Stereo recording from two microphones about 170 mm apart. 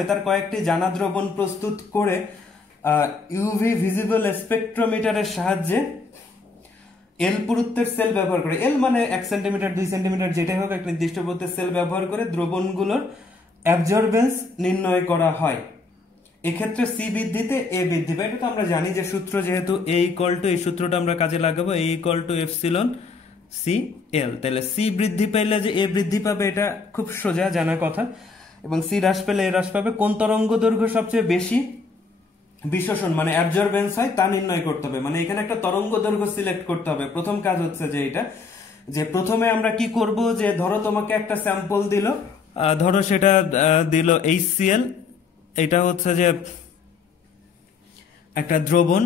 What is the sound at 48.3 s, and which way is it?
Mantra, 55° left (ahead or behind).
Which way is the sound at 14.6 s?
5° left (ahead or behind).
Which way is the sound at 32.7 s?
10° left (ahead or behind).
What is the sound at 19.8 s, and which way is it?
A man's voice, 40° left (ahead or behind).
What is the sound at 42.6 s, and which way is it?
Mantra, 40° left (ahead or behind).